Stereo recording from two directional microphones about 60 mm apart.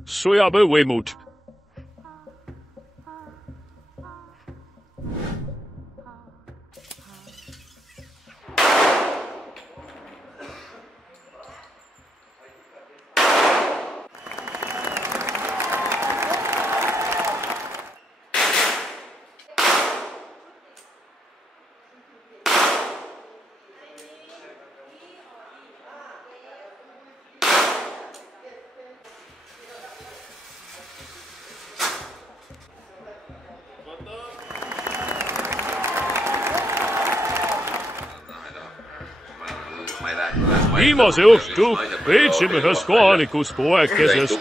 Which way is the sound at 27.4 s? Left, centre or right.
Centre.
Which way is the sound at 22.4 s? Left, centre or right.
Centre.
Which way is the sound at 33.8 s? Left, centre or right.
Centre.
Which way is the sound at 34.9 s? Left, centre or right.
Right.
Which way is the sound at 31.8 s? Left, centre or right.
Centre.